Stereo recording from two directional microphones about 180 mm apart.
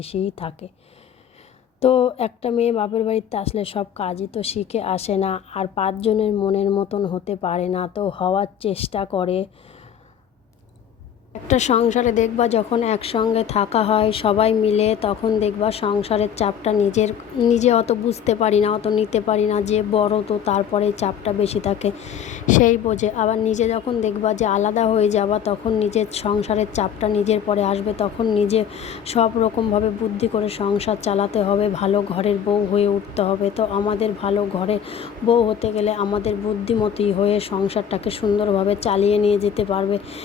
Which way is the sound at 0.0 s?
30° left (ahead or behind).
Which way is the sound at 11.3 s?
40° left (ahead or behind).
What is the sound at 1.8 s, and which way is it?
A woman's voice, 30° left (ahead or behind).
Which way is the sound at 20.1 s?
35° left (ahead or behind).